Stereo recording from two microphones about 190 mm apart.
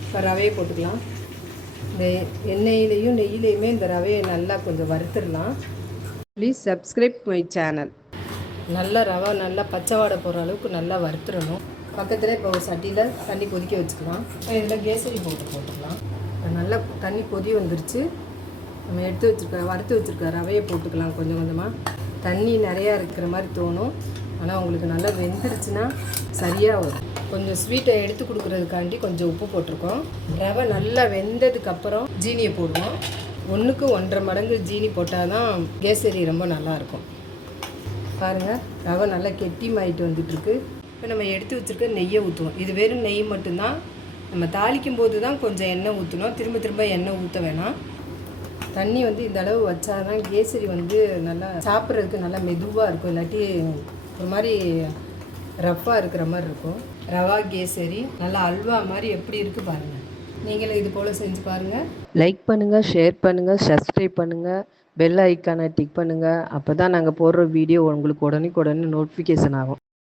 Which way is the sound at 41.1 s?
25° left (ahead or behind).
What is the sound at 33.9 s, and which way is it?
A woman's voice, 30° left (ahead or behind).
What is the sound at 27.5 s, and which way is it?
A woman's voice, 35° left (ahead or behind).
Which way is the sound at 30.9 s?
20° left (ahead or behind).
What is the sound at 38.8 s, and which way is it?
A woman's voice, 25° left (ahead or behind).